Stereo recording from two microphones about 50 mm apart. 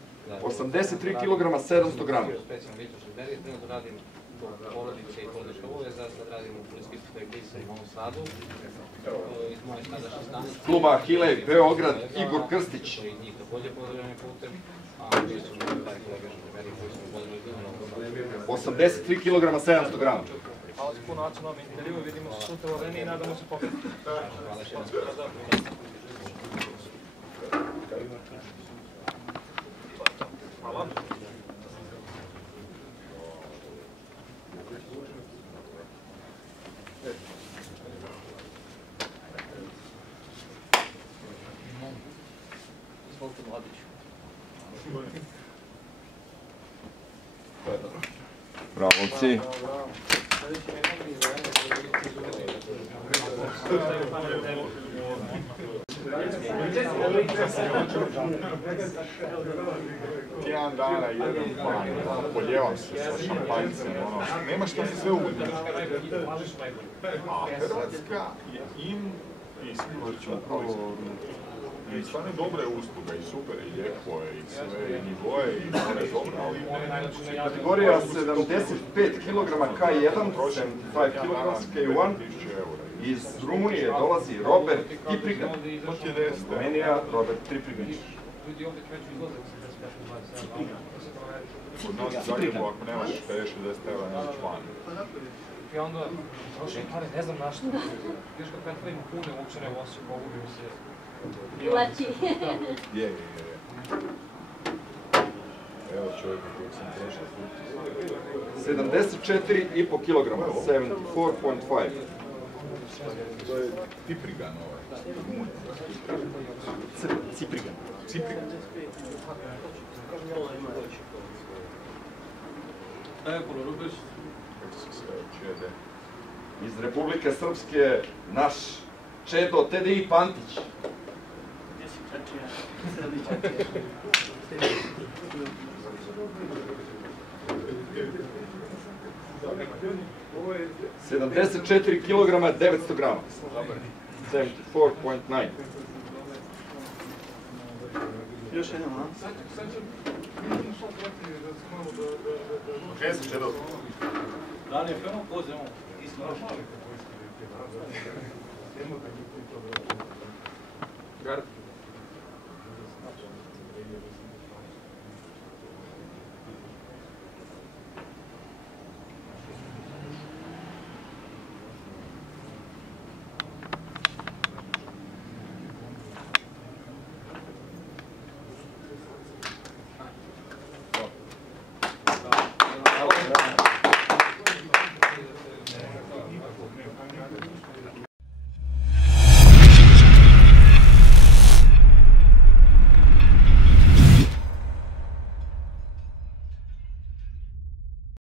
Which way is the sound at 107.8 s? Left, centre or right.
Centre.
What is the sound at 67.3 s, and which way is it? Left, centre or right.
Speech, centre.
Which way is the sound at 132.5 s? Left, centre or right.
Centre.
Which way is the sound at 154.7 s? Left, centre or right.
Centre.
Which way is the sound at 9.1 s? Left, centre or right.
Centre.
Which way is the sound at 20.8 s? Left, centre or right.
Centre.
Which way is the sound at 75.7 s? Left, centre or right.
Centre.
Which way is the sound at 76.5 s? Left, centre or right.
Centre.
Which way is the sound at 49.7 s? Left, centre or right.
Centre.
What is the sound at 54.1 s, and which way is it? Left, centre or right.
A man's voice, centre.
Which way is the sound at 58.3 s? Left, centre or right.
Centre.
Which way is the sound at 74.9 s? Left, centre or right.
Centre.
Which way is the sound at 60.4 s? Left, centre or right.
Centre.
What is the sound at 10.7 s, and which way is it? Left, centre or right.
A man's voice, centre.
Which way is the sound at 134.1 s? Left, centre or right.
Centre.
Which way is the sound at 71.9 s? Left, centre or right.
Centre.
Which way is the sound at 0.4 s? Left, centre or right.
Centre.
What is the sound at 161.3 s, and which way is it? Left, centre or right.
Speech, left.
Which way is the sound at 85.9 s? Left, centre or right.
Centre.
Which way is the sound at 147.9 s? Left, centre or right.
Centre.